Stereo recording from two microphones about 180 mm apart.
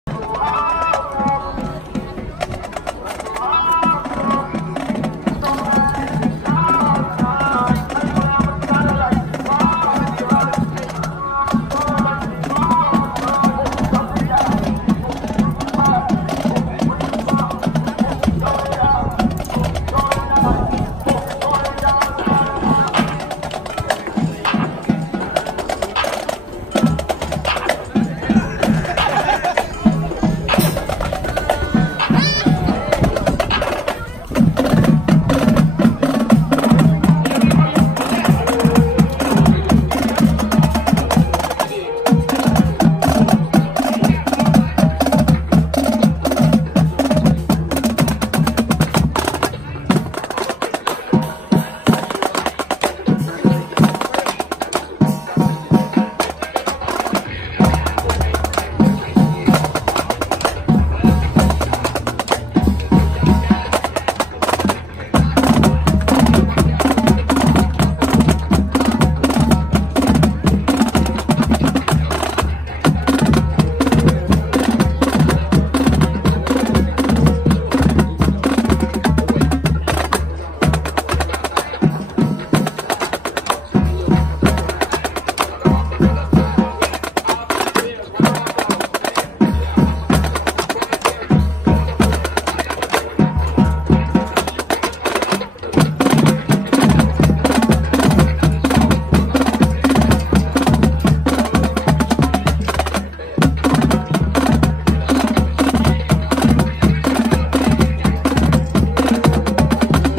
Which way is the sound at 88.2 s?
10° right (ahead or behind).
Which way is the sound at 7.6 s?
Centre (ahead or behind).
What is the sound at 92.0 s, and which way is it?
Wood block, 5° right (ahead or behind).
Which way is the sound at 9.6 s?
Centre (ahead or behind).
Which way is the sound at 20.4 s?
Centre (ahead or behind).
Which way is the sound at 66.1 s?
10° right (ahead or behind).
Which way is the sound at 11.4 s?
Centre (ahead or behind).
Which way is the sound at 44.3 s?
20° right (ahead or behind).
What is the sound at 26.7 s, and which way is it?
Music, centre (ahead or behind).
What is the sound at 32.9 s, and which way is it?
Music, centre (ahead or behind).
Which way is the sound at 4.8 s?
Centre (ahead or behind).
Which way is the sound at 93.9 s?
5° right (ahead or behind).